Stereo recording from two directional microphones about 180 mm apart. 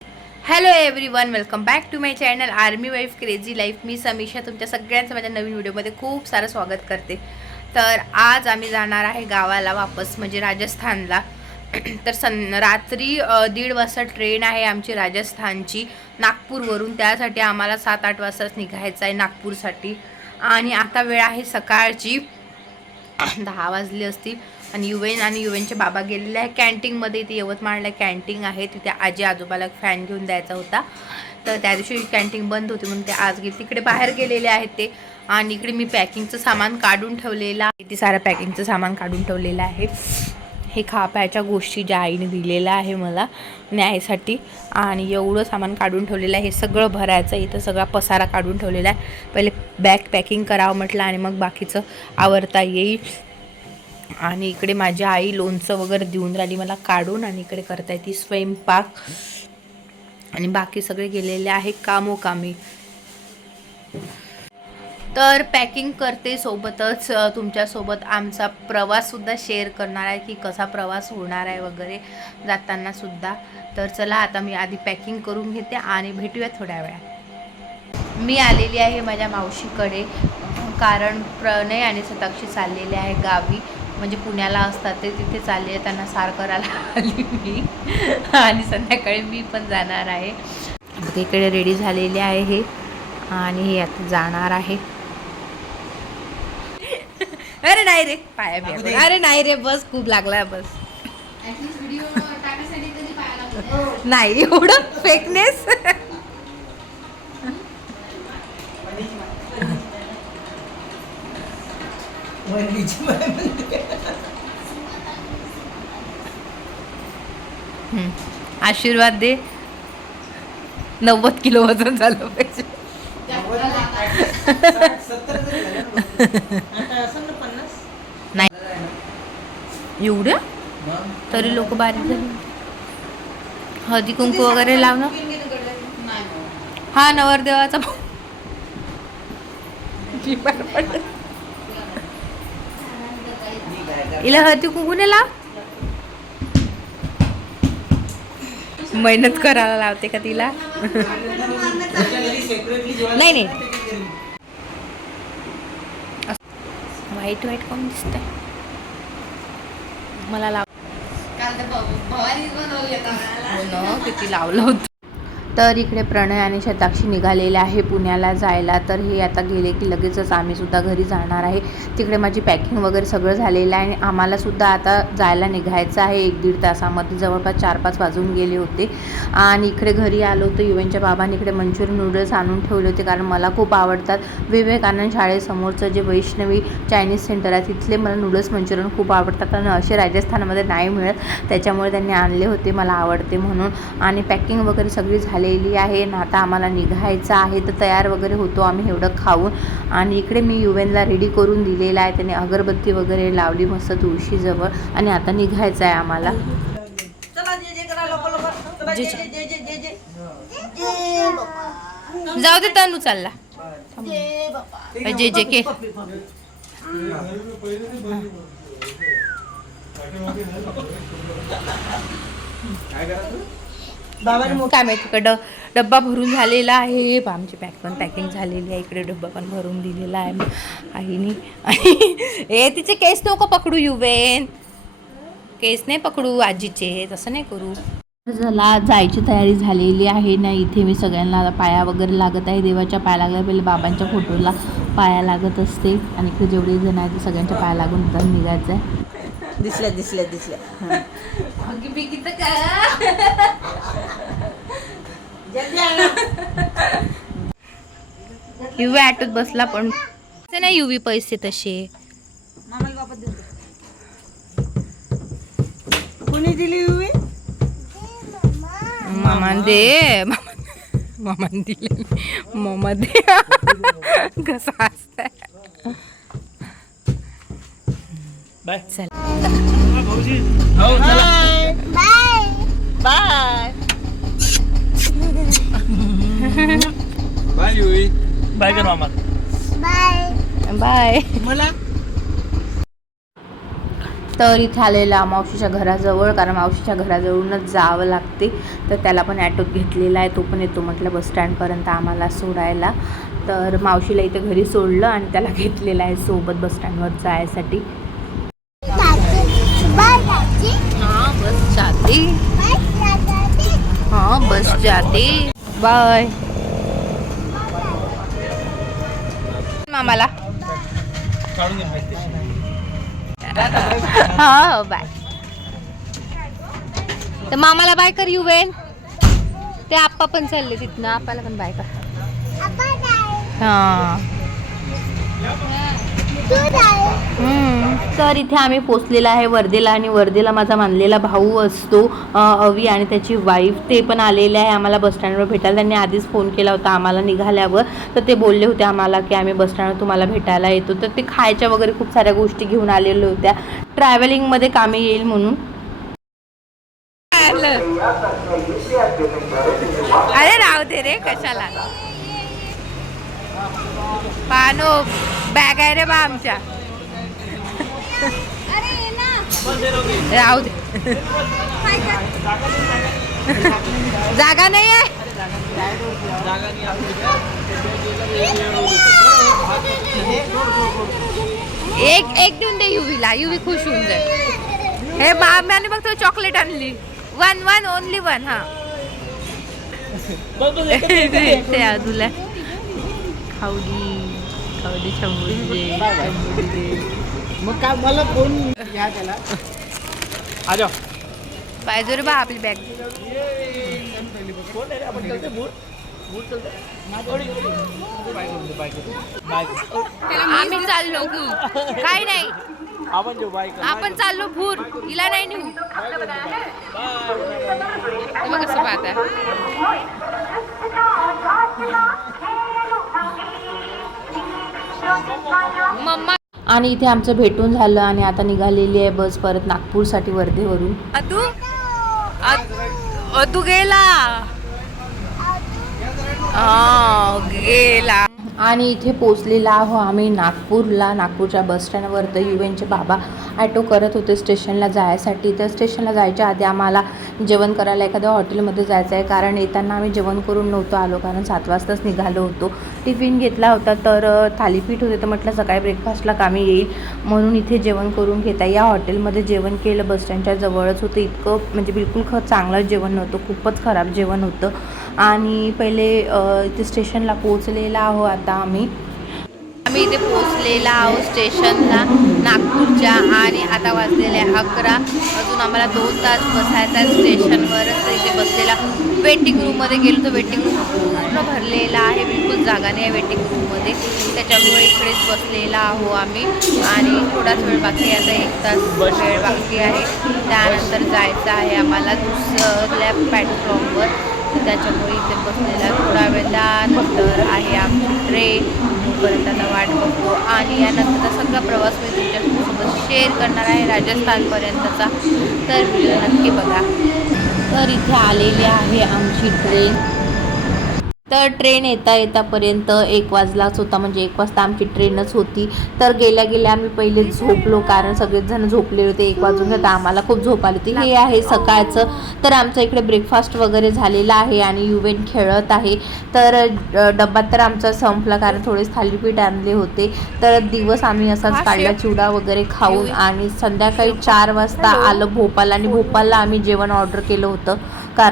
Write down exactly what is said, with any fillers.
Hello everyone, welcome back to my channel army wife crazy life. मी समीक्षा तुमच्या सगळ्यांचं माझ्या नवीन व्हिडिओमध्ये खूप सारं स्वागत करते. तर आज आम्ही जाणार आहे गावाला वापस, म्हणजे राजस्थानला. तर सं रात्री दीड वाजता ट्रेन आहे आमची राजस्थानची नागपूरवरून. त्यासाठी आम्हाला सात आठ वाजताच निघायचं आहे नागपूरसाठी. आणि आता वेळ आहे सकाळची दहा वाजली असतील. आणि युवेन आणि युवेनचे बाबा गेलेले आहे कॅन्टीनमध्ये. इथे यवतमाळला कॅन्टीन आहे, तिथे आजी आजोबाला फॅन घेऊन द्यायचा होता. तर त्या दिवशी कॅन्टीन बंद होती म्हणून ते आज गेले, तिकडे बाहेर गेलेले आहेत ते. आणि इकडे मी पॅकिंगचं सामान काढून ठेवलेलं आहे, ते सारं पॅकिंगचं सामान काढून ठेवलेलं आहे. हे खाप्याच्या गोष्टी ज्या आईने दिलेल्या आहे मला न्यायसाठी, आणि एवढं सामान काढून ठेवलेलं आहे. हे सगळं भरायचं, इथं सगळा पसारा काढून ठेवलेला आहे. पहिले बॅग पॅकिंग करावं म्हटलं आणि मग बाकीचं आवरता येईल. आणि इकडे माझी आई लोणचं वगैरे देऊन राहिली मला काढून, आणि इकडे करता येते स्वयंपाक. आणि बाकी सगळे गेलेले आहे कामोकामी. तर पॅकिंग करते, सोबतच तुमच्यासोबत आमचा प्रवाससुद्धा शेअर करणार आहे की कसा प्रवास होणार आहे वगैरे जातानासुद्धा. तर चला आता मी आधी पॅकिंग करून घेते आणि भेटूया थोड्या वेळात. मी आलेली आहे माझ्या मावशीकडे, कारण प्रणय आणि शताक्षी चाललेले आहे गावी, म्हणजे पुण्याला असतात ते, तिथे चालले. त्यांना सार करायला आली मी, आणि संध्याकाळी मी पण जाणार आहे. इकडे रेडी झालेले आहे हे, आणि हे आता जाणार आहे. अरे नाही रे पाया, अरे नाही रे बस, खूप लागला बस. नाही एवढं फेकनेस. आशीर्वाद दे. नव्वद किलो वजन झालं पाहिजे. नाही एवढ्या तरी लोक बारीक झाले. हळदी कुंकू वगैरे लावणं. हा नवरदेवाचा इला हळदी कुंकू ने लाव. मेहनत करायला लावते का तिला? नाही नाही व्हाईट व्हाईट कोण दिसतंय मला लाव. किती लावलं होतं. तर इकडे प्रणय आणि शताक्षी निघालेले आहे पुण्याला जायला. तर हे आता गेले की लगेचच आम्ही सुद्धा घरी जाणार आहे. तिकडे माझी पॅकिंग वगैरे सगळं झालेलं आहे. आणि आम्हालासुद्धा आता जायला निघायचं आहे एक दीड तासामध्ये. जवळपास चार पाच वाजून गेले होते. आणि इकडे घरी आलो होतो. युवेनच्या बाबांनी इकडे मंचुरियन नूडल्स आणून ठेवले होते, कारण मला खूप आवडतात. विवेकानंद शाळेसमोरचं जे वैष्णवी चायनीज सेंटर आहे तिथले मला नूडल्स मंचुरियन खूप आवडतात, आणि असे राजस्थानमध्ये नाही मिळत, त्याच्यामुळे त्यांनी आणले होते, मला आवडते म्हणून. आणि पॅकिंग वगैरे सगळी झाली आहे ना. आता आम्हाला निघायचं आहे. तर तयार वगैरे होतो आम्ही एवढं खाऊन. आणि इकडे मी युवेनला रेडी करून दिलेला आहे. त्याने अगरबत्ती वगैरे लावली मस्त तुळशीजवळ. आणि आता निघायचं आहे आम्हाला. जाऊ दे तनू चालला. जे जे के काय माहिती का डब्बा भरून झालेला आहे. आमची पॅक पण पॅकिंग झालेली आहे. इकडे डब्बा पण भरून दिलेला आहे आईनी. ए तिचे केस नको पकडू युवेन, केस नाही पकडू आजीचे, तसं नाही करू. चला जायची तयारी झालेली आहे ना. इथे मी सगळ्यांना पाया वगैरे लागत आहे. देवाच्या पाया लागल्या, पहिले बाबांच्या फोटोला पाया लागत असते. आणि इकडे जेवढे जण आहेत ते सगळ्यांच्या पाया लागून इथं निघायचं आहे. दिसल्या दिसल्या दिसल्या युवी ऑटोत बसला, पण नाही युवी पैसे तसे कोणी दिली? युवी मामान दे, मामान दिले, मामा दे. कसा असतंय बाय. चला भाऊजी. हो चला. Bye bye bye Yui. Bye कर मामा. Bye bye. मला तर इथे आलेला मावशीच्या घराजवळ, कारण मावशीच्या घराजवळूनच जावं लागते, तर त्याला पण ॲटोत घेतलेला आहे. तो पण येतो म्हटलं बसस्टँडपर्यंत आम्हाला सोडायला. तर मावशीला इथे घरी सोडलं आणि त्याला घेतलेलं आहे सोबत बसस्टँडवर जायसाठी. हां बस जाते. हां बस जाते. बाय मामाला. हा बाय. तर मामाला बाय कर युवेन. ते आप्पा पण चालले तिथनं, आप्पाला पण बाय कर. हा तर इथे आम्ही पोचलेला आहे वर्धेला, आणि वर्धेला माझा मानलेला भाऊ असतो अवी आणि त्याची वाईफ, ते पण आलेले आहे आम्हाला बसस्टँडवर भेटायला. त्यांनी आधीच फोन केला होता आम्हाला निघाल्यावर, तर ते बोलले होते आम्हाला की आम्ही बसस्टँडवर तुम्हाला भेटायला येतो. तर ते खायच्या वगैरे खूप साऱ्या गोष्टी घेऊन आलेल्या होत्या, ट्रॅव्हलिंगमध्ये कामी येईल म्हणून. अरे राहू दे रे, कशाला पानो बॅग आहे रे बा आमच्या. राहू दे, जागा नाही आहे. एक एक देऊन दे युवीला, युवी खुश होऊन जाईल. हे बाबाने बघ तो चॉकलेट आणली. One one only one. हा तुला खाऊली खाऊली छंबुली मग काय मला फोन घ्या त्याला. आ जाओ पाहिजे रे बा आपली बॅग. आम्ही चाललो काय नाही, आपण चाललो भूर. हिला नाही नेऊ. कसं पाहता मम्मा. आणि इथे आमचं भेटून झालं आणि आता निघालेली आहे बस परत नागपूरसाठी वर्धेवरून. तू तू गेला गेला आणि इथे पोचलेला आहो आम्ही नागपूरला. नागपूरच्या बसस्टँडवर तर युवेनचे बाबा ॲटो करत होते स्टेशनला जायसाठी. तर स्टेशनला जायच्या आधी आम्हाला जेवण करायला एखाद्या हॉटेलमध्ये जायचं आहे, कारण येताना आम्ही जेवण करून नव्हतो आलो, कारण सात वाजताच निघालो होतो. टिफिन घेतला होता तर थालीपीठ होते, तर म्हटलं सकाळी ब्रेकफास्टला कामी येईल म्हणून इथे जेवण करून घेता. या हॉटेलमध्ये जेवण केलं, बसस्टँडच्या जवळच होतं. इतकं म्हणजे बिलकुल ख चांगलं जेवण नव्हतं, खूपच खराब जेवण होतं. आणि पहिले इथे स्टेशनला पोचलेला आहो आता आम्ही आम्ही इथे पोचलेला आहो स्टेशनला नागपूरच्या. आणि आता वाजलेले अकरा, अजून आम्हाला दोन तास बसायचं आहे स्टेशनवरच. तर इथे बसलेला वेटिंग रूममध्ये गेलो तर वेटिंग रूम पूर्ण भरलेला आहे, बिलकुल जागा नाही आहे वेटिंग रूममध्ये, त्याच्यामुळे इकडेच बसलेला आहो आम्ही. आणि थोडाच वेळ बाकी आहे, आता एक तास वेळ बाकी आहे, त्यानंतर जायचं आहे आम्हाला दुसऱ्या प्लॅटफॉर्मवर. तर त्याच्यामुळे इथे बसलेला थोडा वेळ, त्यानंतर आहे आमची ट्रेन, तोपर्यंत आता वाट बघतो. आणि यानंतरचा सगळा प्रवास मी तुमच्यासोबत शेअर करणार आहे राजस्थानपर्यंतचा, तर व्हिडिओ नक्की बघा. तर इथे आलेली आहे आमची ट्रेन. तर ट्रेन येता येतापर्यंत एक वाजलाच होता, म्हणजे एक वाजता आमची ट्रेनच होती. तर गेल्या गेल्या आम्ही पहिले झोपलो, कारण सगळेच जण झोपले होते. एक वाजून तर आम्हाला खूप झोप आली होती. हे आहे सकाळचं. तर आमचं इकडे ब्रेकफास्ट वगैरे झालेला आहे आणि युवेन खेळत आहे. तर डब्बा तर आमचा संपला, कारण थोडेच थालीपीठ आणले होते. तर दिवस आम्ही असाच काढला चिवडा वगैरे खाऊन. आणि संध्याकाळी चार वाजता आलं भोपाळ, आणि भोपाळला आम्ही जेवण ऑर्डर केलं होतं, कारण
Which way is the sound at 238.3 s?
20° right (ahead or behind).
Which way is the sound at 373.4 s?
15° left (ahead or behind).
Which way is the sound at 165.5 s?
20° right (ahead or behind).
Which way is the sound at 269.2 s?
10° right (ahead or behind).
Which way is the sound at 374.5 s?
25° left (ahead or behind).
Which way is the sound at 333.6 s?
5° right (ahead or behind).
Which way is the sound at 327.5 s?
25° left (ahead or behind).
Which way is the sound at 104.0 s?
15° left (ahead or behind).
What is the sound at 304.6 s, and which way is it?
A woman's voice, 10° right (ahead or behind).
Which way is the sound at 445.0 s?
25° right (ahead or behind).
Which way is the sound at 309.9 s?
10° left (ahead or behind).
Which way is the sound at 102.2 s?
10° left (ahead or behind).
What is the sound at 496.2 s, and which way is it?
Speech, 5° right (ahead or behind).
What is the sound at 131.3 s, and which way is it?
Speech, 10° right (ahead or behind).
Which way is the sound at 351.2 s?
5° right (ahead or behind).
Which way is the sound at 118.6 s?
5° left (ahead or behind).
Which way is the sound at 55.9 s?
Centre (ahead or behind).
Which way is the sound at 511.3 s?
40° right (ahead or behind).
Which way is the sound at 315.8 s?
10° right (ahead or behind).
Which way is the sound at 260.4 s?
5° right (ahead or behind).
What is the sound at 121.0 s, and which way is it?
A woman's voice, 5° left (ahead or behind).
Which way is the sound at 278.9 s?
10° right (ahead or behind).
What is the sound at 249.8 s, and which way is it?
Speech, 10° left (ahead or behind).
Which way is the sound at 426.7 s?
25° right (ahead or behind).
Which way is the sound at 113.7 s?
65° left (ahead or behind).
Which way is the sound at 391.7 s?
Centre (ahead or behind).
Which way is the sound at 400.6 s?
Centre (ahead or behind).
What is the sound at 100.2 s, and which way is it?
A woman's voice, 15° left (ahead or behind).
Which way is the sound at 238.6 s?
40° right (ahead or behind).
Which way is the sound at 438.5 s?
25° right (ahead or behind).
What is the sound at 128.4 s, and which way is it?
A man's voice, centre (ahead or behind).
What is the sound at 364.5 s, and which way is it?
A woman's voice, centre (ahead or behind).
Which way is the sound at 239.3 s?
25° right (ahead or behind).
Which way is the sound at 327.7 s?
30° left (ahead or behind).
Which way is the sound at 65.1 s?
5° left (ahead or behind).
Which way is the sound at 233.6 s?
10° left (ahead or behind).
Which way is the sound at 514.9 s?
20° right (ahead or behind).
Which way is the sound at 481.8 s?
5° right (ahead or behind).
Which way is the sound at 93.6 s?
5° left (ahead or behind).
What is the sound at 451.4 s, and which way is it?
Speech, 15° right (ahead or behind).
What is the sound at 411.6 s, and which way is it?
Speech, centre (ahead or behind).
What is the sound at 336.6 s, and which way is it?
A child's voice, 25° left (ahead or behind).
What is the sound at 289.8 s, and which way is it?
Child singing, 5° left (ahead or behind).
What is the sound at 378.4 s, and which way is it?
Children playing, 35° left (ahead or behind).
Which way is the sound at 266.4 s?
65° left (ahead or behind).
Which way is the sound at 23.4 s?
Centre (ahead or behind).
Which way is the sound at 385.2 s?
10° left (ahead or behind).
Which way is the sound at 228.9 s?
10° right (ahead or behind).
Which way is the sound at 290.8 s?
20° left (ahead or behind).